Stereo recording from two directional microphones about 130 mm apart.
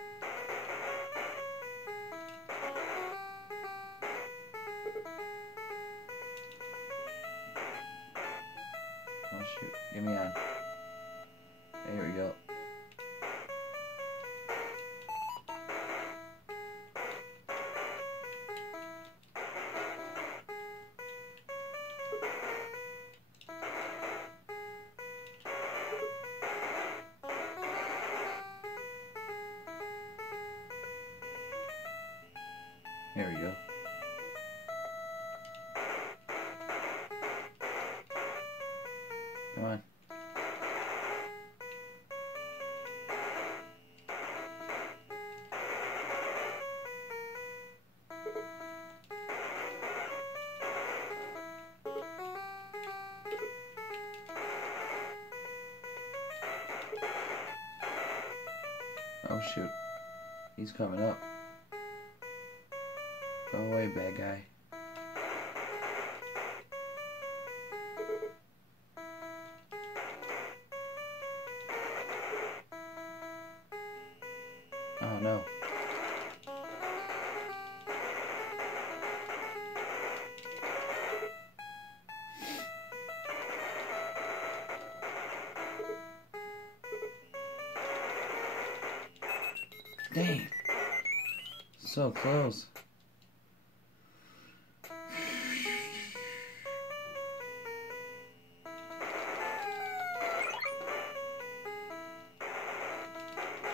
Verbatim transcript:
Oh shoot, give me a... There we go. There we go. Come on. Oh shoot. He's coming up. Go away, bad guy. Oh no. Dang. So close.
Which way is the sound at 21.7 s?
20° left (ahead or behind).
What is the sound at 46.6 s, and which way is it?
Music, 20° left (ahead or behind).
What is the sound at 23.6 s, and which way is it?
Music, centre (ahead or behind).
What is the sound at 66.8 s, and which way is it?
Music, 20° left (ahead or behind).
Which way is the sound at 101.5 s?
5° right (ahead or behind).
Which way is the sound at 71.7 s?
Centre (ahead or behind).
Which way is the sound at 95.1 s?
90° left.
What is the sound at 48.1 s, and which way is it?
Music, 5° right (ahead or behind).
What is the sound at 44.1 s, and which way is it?
Cacophony, centre (ahead or behind).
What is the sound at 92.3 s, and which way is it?
Speech, 90° left.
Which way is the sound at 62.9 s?
20° left (ahead or behind).